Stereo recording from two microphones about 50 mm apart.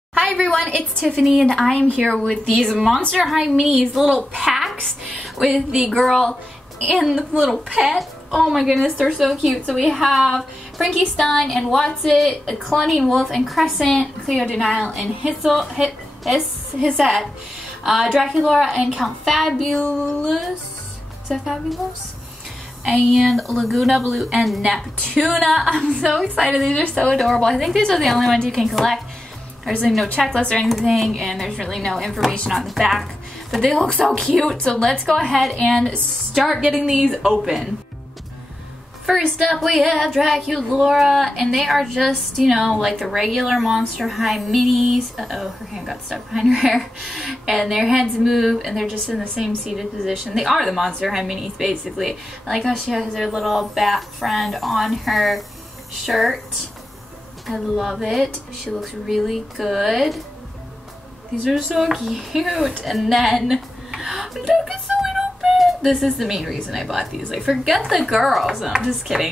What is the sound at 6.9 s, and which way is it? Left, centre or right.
A woman's voice, centre.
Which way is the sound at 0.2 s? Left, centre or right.
Centre.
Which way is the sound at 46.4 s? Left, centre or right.
Centre.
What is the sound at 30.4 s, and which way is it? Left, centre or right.
Speech, centre.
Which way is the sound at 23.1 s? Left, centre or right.
Centre.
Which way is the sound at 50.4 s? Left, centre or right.
Centre.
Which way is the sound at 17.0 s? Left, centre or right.
Centre.